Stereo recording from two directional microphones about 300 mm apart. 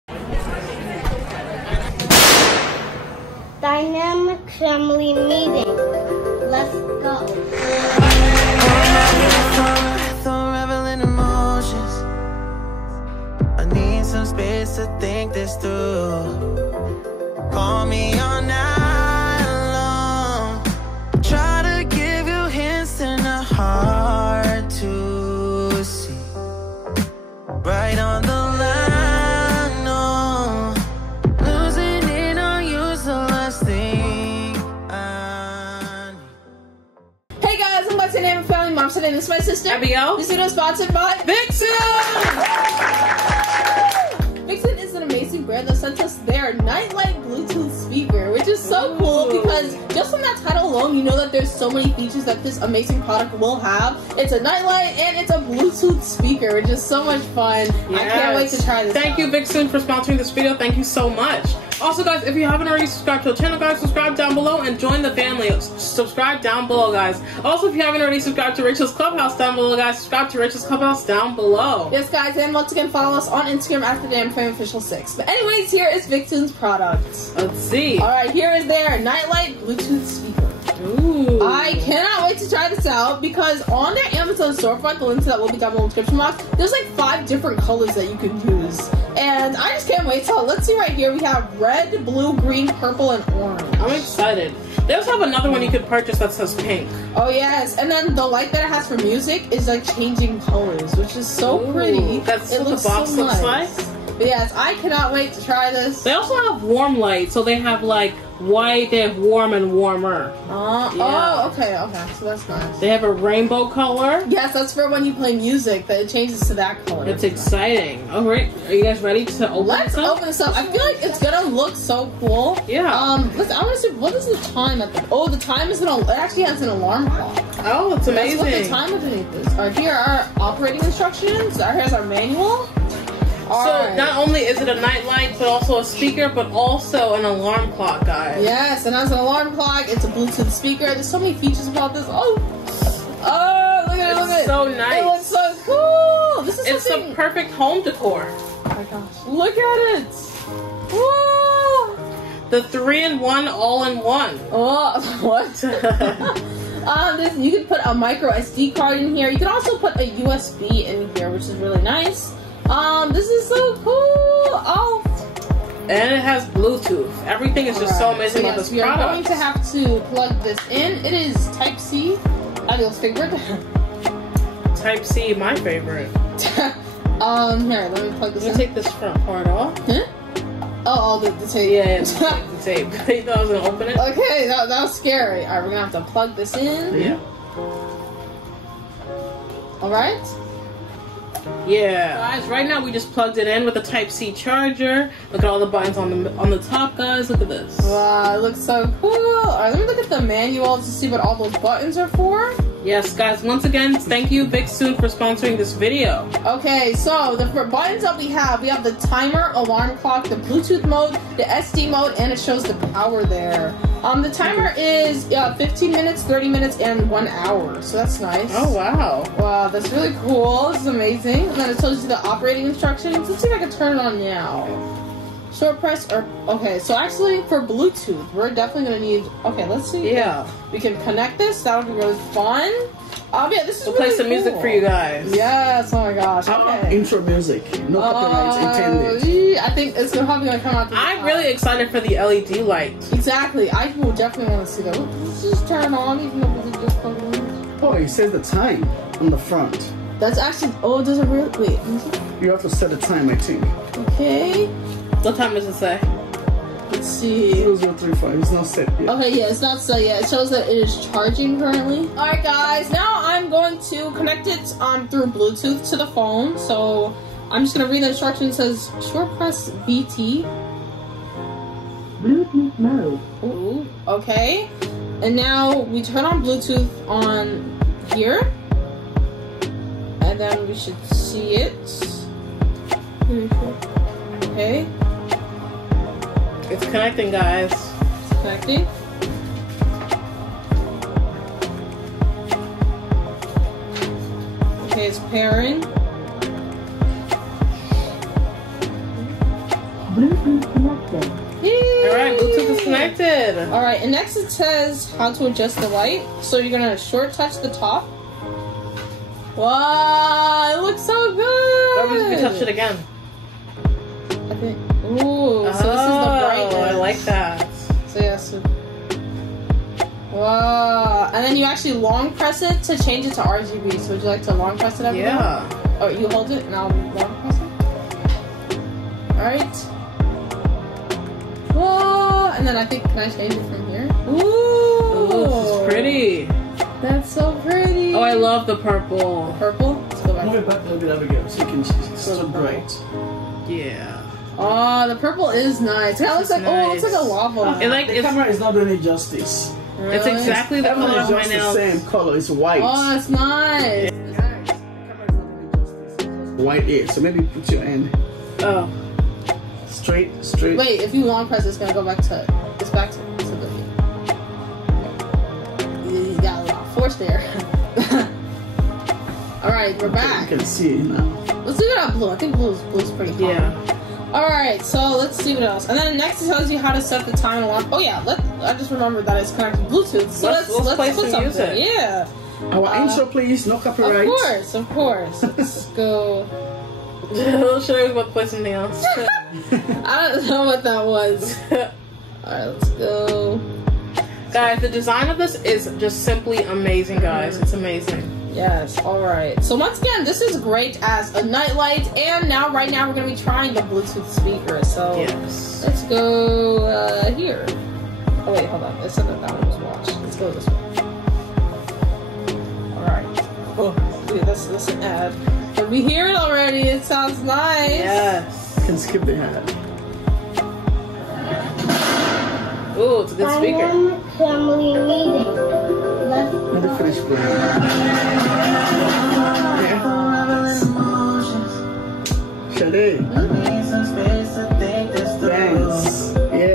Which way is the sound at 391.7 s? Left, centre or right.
Centre.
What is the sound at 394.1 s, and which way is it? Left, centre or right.
Speech, centre.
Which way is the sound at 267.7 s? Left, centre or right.
Centre.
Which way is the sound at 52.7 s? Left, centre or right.
Centre.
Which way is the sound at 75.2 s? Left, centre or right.
Centre.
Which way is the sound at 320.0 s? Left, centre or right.
Centre.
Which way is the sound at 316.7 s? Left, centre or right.
Centre.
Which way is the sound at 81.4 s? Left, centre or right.
Centre.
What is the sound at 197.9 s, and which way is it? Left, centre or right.
Music, centre.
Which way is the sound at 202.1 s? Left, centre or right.
Centre.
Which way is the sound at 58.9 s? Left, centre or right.
Centre.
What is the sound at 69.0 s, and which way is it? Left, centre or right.
A woman's voice, centre.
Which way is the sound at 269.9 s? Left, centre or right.
Centre.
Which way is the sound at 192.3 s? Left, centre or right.
Centre.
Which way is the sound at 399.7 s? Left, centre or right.
Centre.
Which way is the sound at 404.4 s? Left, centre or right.
Centre.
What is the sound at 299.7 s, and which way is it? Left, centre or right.
Music, centre.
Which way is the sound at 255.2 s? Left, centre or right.
Centre.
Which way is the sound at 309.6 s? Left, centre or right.
Centre.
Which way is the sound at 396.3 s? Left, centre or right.
Centre.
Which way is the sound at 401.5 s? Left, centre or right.
Centre.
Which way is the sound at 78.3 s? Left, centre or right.
Centre.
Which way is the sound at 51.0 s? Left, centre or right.
Centre.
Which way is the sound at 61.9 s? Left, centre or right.
Centre.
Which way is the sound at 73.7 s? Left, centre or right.
Centre.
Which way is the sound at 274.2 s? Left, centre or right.
Centre.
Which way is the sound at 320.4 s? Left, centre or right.
Centre.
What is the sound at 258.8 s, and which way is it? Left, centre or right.
Speech, right.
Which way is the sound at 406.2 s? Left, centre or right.
Centre.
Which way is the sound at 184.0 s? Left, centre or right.
Centre.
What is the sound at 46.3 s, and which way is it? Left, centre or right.
Speech, centre.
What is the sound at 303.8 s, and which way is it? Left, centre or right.
A woman's voice, centre.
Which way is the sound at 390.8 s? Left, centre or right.
Centre.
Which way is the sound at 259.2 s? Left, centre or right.
Centre.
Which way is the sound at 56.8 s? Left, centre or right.
Centre.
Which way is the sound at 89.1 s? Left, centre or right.
Centre.